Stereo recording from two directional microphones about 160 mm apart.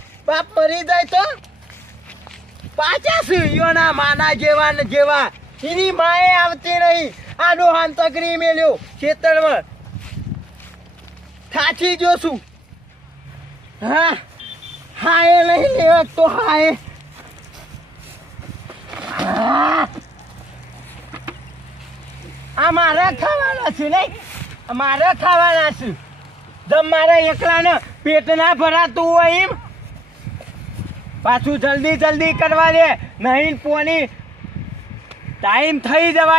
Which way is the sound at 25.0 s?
10° right (ahead or behind).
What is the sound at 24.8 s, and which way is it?
Speech, 30° right (ahead or behind).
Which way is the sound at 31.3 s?
30° right (ahead or behind).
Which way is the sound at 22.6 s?
30° right (ahead or behind).